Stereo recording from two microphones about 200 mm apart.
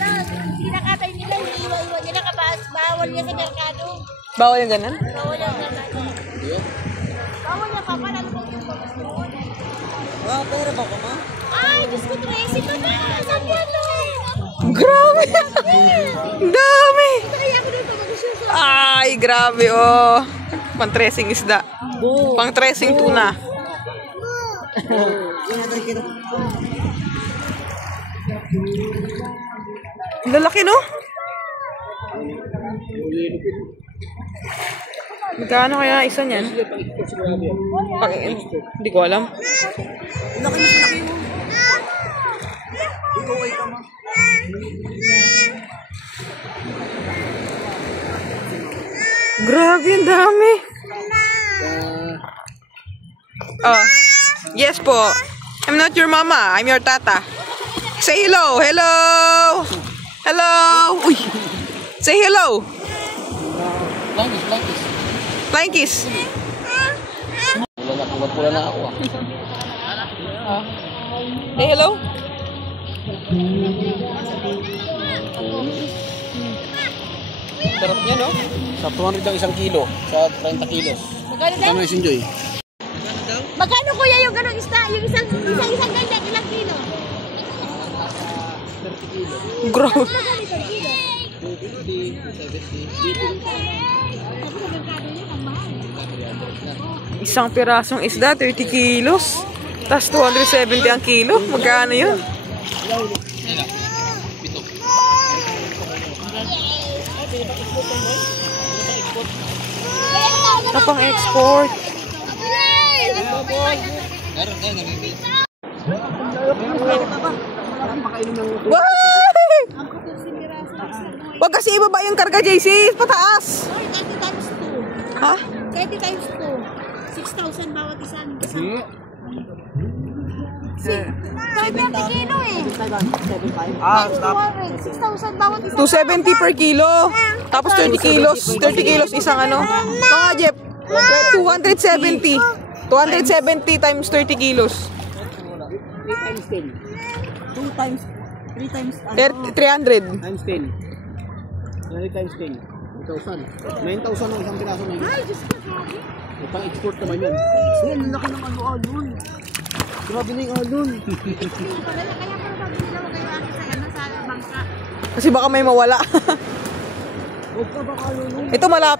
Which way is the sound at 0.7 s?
40° right (ahead or behind).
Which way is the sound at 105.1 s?
30° left (ahead or behind).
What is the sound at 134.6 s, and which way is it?
Speech, 25° right (ahead or behind).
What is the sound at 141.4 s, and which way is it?
Speech, 20° right (ahead or behind).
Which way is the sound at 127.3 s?
30° right (ahead or behind).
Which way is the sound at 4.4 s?
15° right (ahead or behind).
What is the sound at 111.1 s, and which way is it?
A child's voice, 10° right (ahead or behind).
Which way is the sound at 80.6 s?
45° right (ahead or behind).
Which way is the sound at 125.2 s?
30° right (ahead or behind).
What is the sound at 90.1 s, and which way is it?
Speech, 55° right (ahead or behind).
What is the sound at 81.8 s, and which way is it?
Speech, 55° right (ahead or behind).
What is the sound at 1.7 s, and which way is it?
Music, 35° right (ahead or behind).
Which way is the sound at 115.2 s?
55° right (ahead or behind).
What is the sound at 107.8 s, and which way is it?
Speech, 40° left (ahead or behind).